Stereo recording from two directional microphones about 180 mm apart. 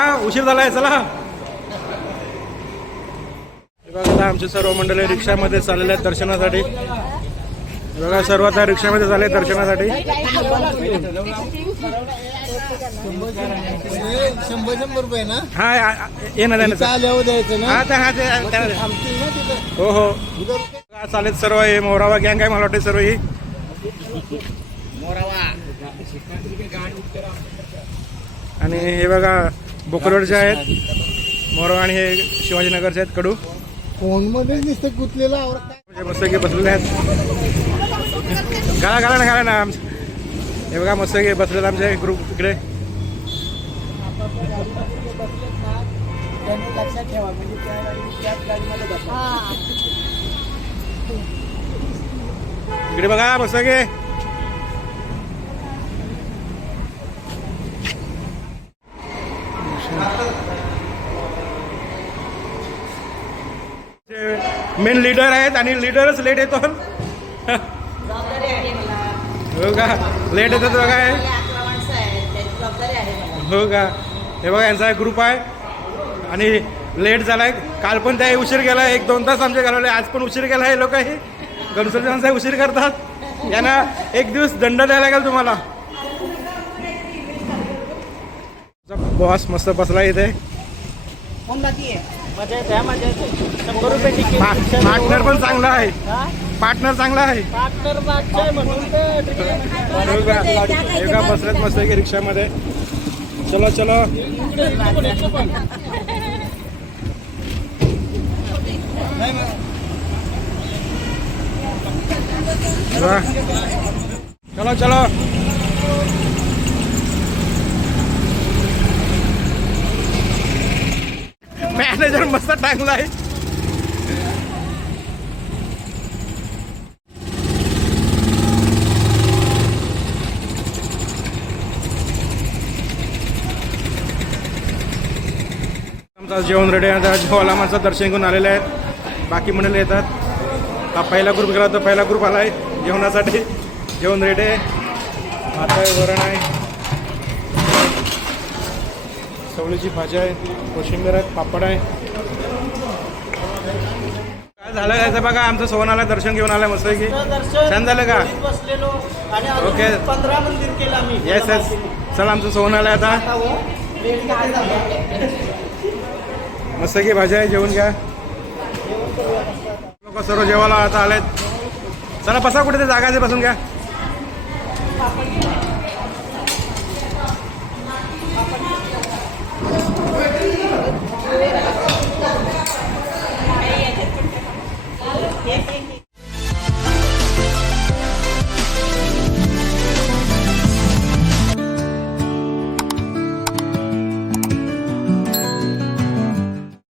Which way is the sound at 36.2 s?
10° right (ahead or behind).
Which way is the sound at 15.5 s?
10° right (ahead or behind).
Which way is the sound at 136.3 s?
5° right (ahead or behind).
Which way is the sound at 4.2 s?
5° left (ahead or behind).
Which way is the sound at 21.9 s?
10° right (ahead or behind).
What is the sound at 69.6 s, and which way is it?
A man's voice, centre (ahead or behind).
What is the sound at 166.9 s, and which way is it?
A man's voice, 10° right (ahead or behind).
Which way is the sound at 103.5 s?
40° right (ahead or behind).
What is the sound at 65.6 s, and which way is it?
A man's voice, 5° right (ahead or behind).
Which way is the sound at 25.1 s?
65° right (ahead or behind).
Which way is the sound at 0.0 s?
Centre (ahead or behind).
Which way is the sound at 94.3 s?
Centre (ahead or behind).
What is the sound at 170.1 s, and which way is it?
A man's voice, 15° right (ahead or behind).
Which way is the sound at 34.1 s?
60° left (ahead or behind).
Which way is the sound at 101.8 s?
30° right (ahead or behind).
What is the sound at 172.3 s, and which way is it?
A man's voice, 5° right (ahead or behind).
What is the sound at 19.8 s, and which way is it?
Speech, centre (ahead or behind).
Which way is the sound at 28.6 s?
10° right (ahead or behind).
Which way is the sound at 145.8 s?
Centre (ahead or behind).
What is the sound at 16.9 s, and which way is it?
Speech, 30° left (ahead or behind).